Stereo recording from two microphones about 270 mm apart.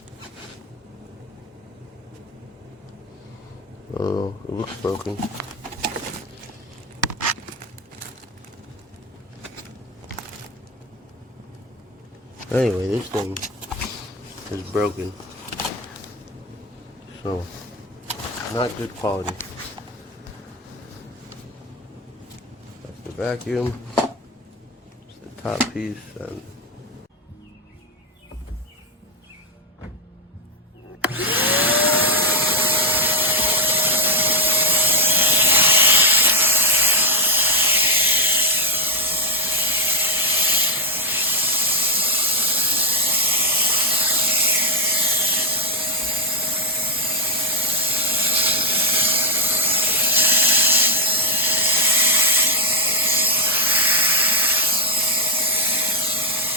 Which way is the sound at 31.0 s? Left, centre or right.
Centre.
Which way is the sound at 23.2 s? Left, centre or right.
Centre.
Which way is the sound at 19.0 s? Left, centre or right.
Centre.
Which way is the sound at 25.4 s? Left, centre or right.
Centre.